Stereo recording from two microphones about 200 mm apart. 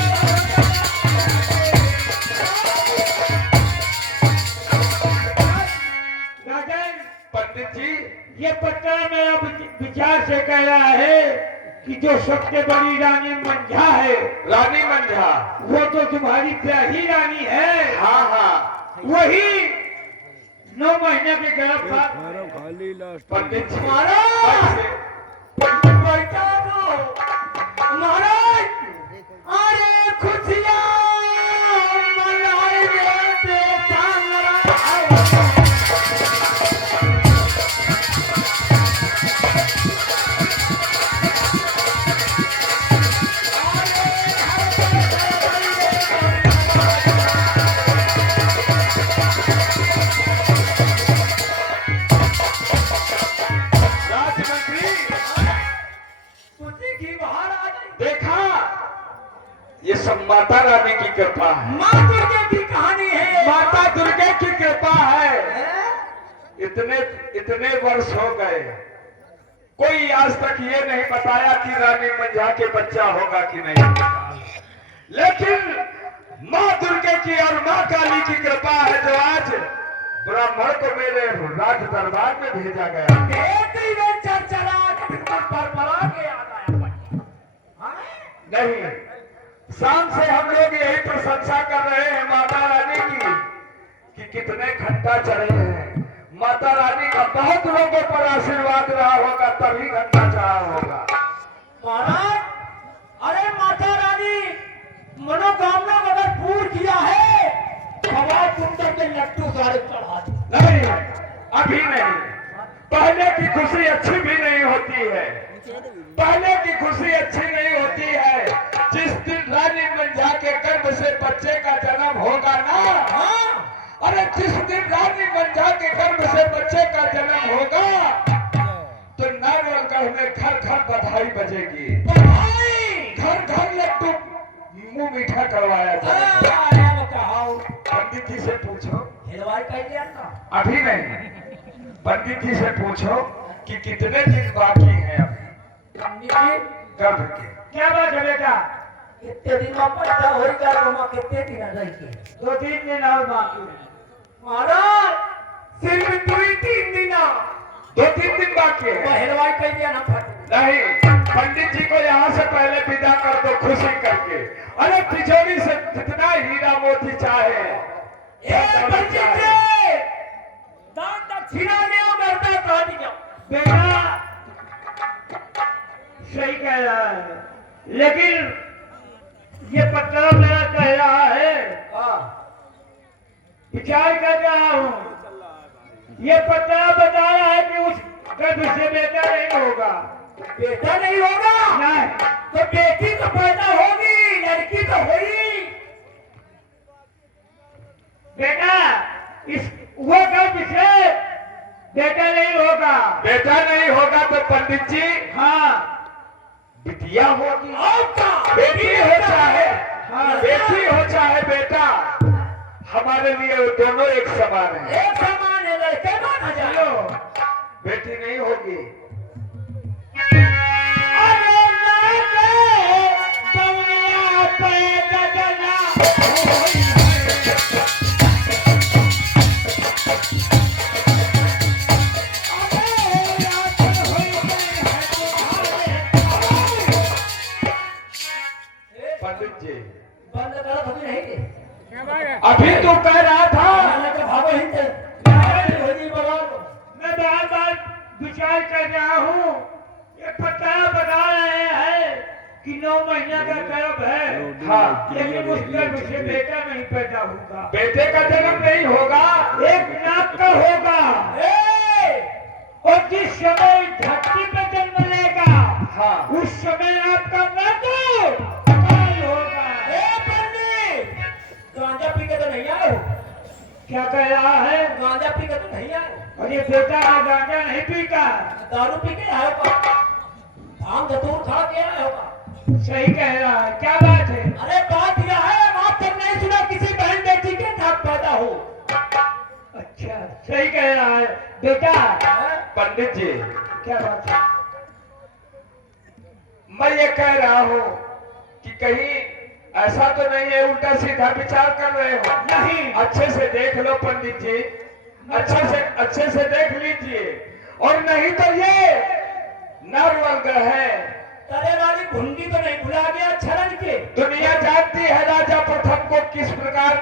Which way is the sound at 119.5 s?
65° left (ahead or behind).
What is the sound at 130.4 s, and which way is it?
Speech, 55° left (ahead or behind).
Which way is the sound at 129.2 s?
55° left (ahead or behind).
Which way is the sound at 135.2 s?
55° left (ahead or behind).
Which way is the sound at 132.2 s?
55° left (ahead or behind).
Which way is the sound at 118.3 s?
55° left (ahead or behind).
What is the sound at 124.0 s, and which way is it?
Speech, 55° left (ahead or behind).